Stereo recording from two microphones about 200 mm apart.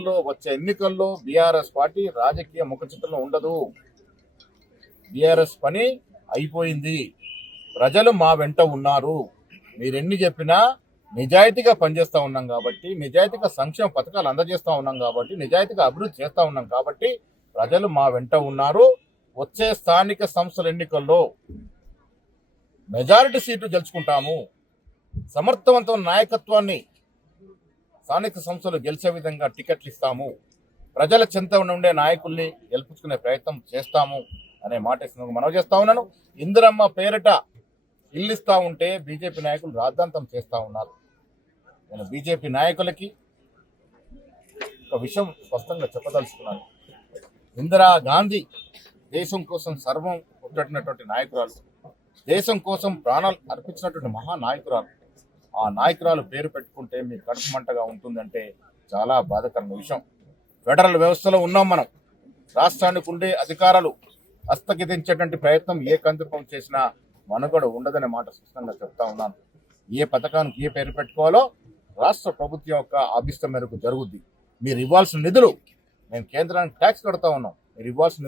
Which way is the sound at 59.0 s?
5° right (ahead or behind).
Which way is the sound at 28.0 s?
10° right (ahead or behind).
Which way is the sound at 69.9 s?
5° right (ahead or behind).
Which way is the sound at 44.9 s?
10° right (ahead or behind).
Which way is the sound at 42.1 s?
10° right (ahead or behind).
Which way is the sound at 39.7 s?
10° right (ahead or behind).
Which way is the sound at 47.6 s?
10° right (ahead or behind).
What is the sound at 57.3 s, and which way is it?
Speech, 25° right (ahead or behind).